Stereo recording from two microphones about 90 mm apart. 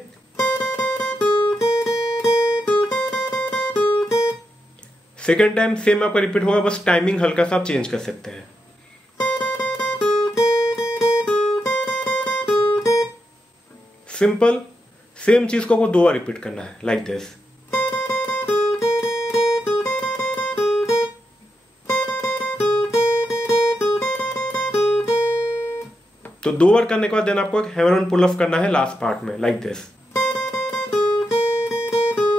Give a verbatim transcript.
Second time same आपका repeat होगा, बस टाइमिंग हल्का सा आप चेंज कर सकते हैं। सिंपल सेम चीज को आपको दो बार रिपीट करना है, लाइक दिस। तो दो बार करने के बाद देन आपको एक हैमर ऑन पुल ऑफ करना है लास्ट पार्ट में, लाइक दिस।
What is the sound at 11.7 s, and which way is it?
Music, 10° left (ahead or behind).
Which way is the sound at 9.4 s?
20° left (ahead or behind).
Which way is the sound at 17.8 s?
15° left (ahead or behind).